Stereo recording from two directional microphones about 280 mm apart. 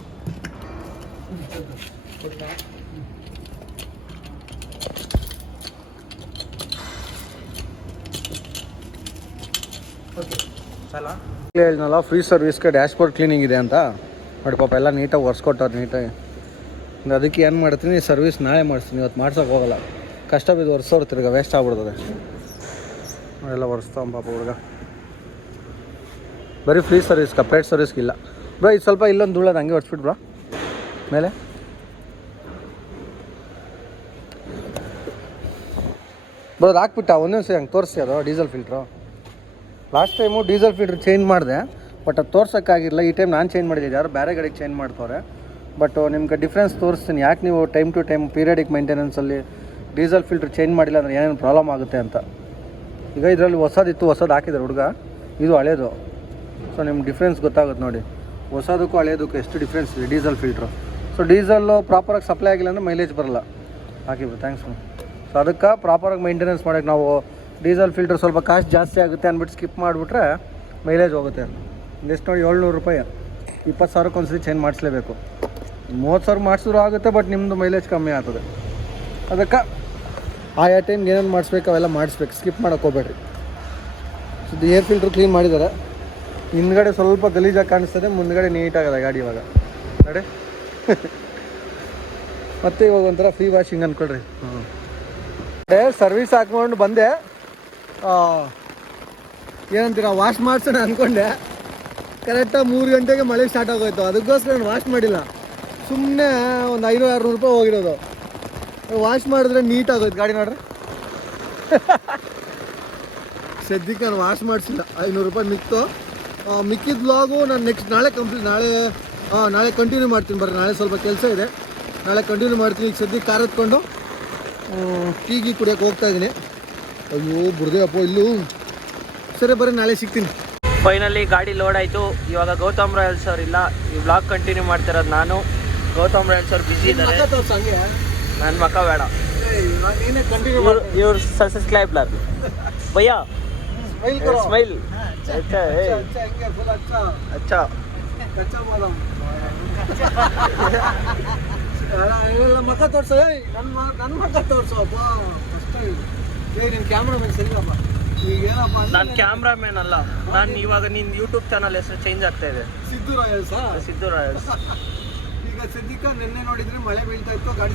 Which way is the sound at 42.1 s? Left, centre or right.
Centre.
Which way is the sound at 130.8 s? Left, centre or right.
Centre.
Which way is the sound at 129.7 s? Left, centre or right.
Left.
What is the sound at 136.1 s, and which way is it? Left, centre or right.
Speech, centre.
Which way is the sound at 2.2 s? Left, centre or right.
Left.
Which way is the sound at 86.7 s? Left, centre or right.
Centre.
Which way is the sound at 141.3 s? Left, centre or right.
Centre.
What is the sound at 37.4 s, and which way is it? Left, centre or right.
Speech, centre.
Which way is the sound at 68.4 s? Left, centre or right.
Centre.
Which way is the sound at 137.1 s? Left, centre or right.
Left.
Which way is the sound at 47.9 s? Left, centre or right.
Centre.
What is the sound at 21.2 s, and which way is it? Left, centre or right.
Speech, centre.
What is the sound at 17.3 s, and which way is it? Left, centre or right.
Speech, left.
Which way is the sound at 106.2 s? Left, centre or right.
Centre.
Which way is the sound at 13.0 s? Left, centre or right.
Centre.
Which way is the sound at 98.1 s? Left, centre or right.
Left.